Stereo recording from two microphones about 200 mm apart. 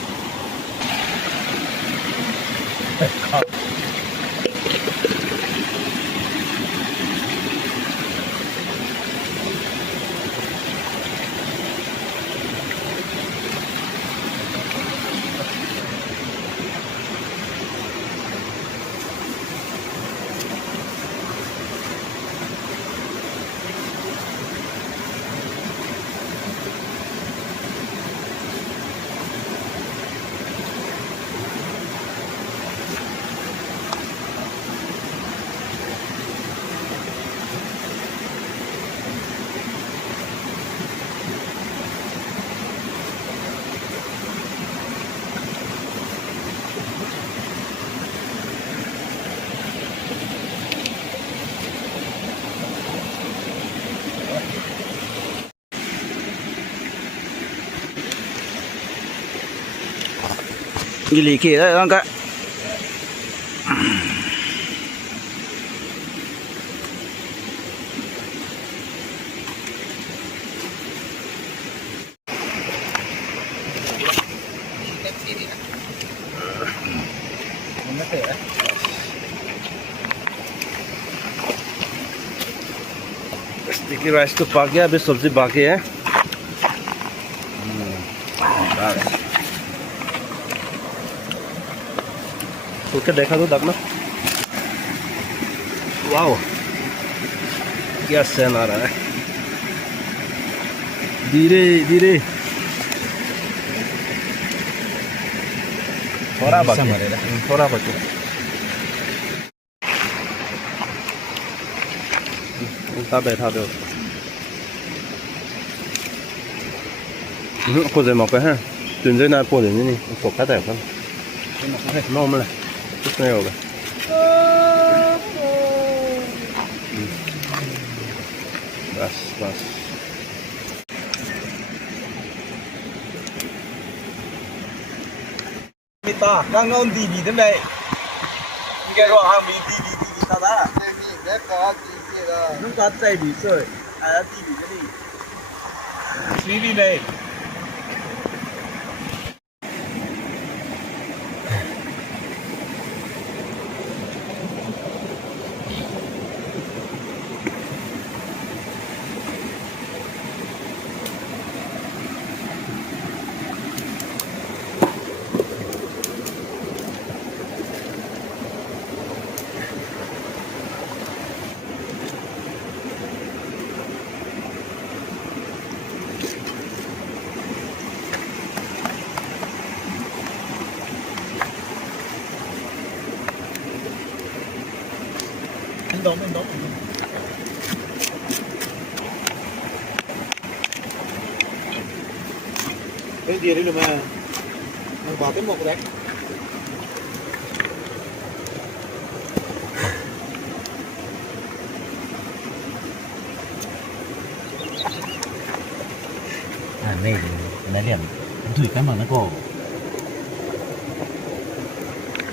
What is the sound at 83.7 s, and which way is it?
Vehicle, 5° right (ahead or behind).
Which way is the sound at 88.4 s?
40° right (ahead or behind).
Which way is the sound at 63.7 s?
5° right (ahead or behind).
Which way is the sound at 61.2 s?
10° right (ahead or behind).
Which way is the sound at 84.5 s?
5° right (ahead or behind).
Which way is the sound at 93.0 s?
10° right (ahead or behind).